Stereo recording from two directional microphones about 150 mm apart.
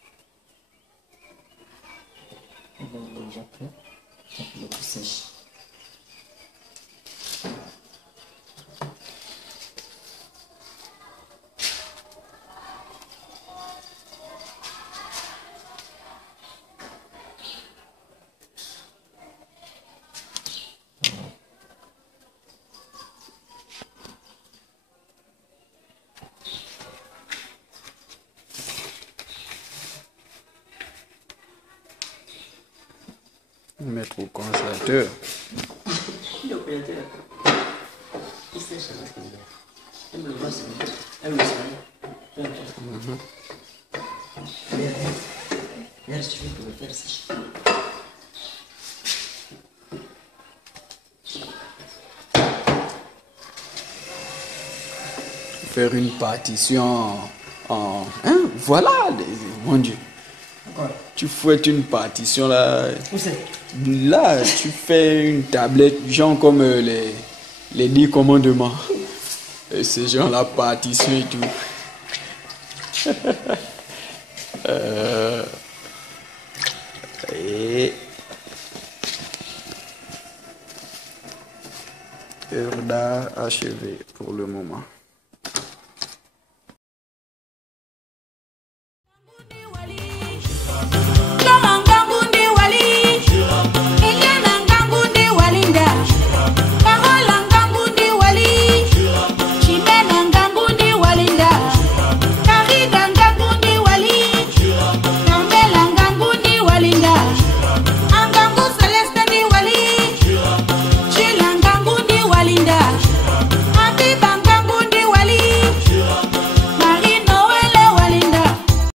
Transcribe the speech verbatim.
Ele já foi. Já foi seis. Mettre au congélateur. Le congélateur. Il sèche la masque. Elle me le voit, c'est bon. Elle me le sait. Peu importe. Mais il suffit de le faire sécher. Faire une partition en... Hein? Voilà, mon Dieu. Encore. Tu fouettes une partition là. Où c'est? Là, tu fais une tablette, genre comme euh, les, les dix commandements. Et c'est genre la partition et tout. euh, et... Œuvre d'art achevée pour le moment.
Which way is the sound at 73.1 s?
10° right (ahead or behind).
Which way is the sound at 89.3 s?
Centre (ahead or behind).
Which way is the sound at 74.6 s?
5° right (ahead or behind).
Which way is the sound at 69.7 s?
15° right (ahead or behind).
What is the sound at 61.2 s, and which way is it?
Speech, 15° right (ahead or behind).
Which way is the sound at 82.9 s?
Centre (ahead or behind).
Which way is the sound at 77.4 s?
10° right (ahead or behind).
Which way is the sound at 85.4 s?
10° right (ahead or behind).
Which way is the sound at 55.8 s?
25° right (ahead or behind).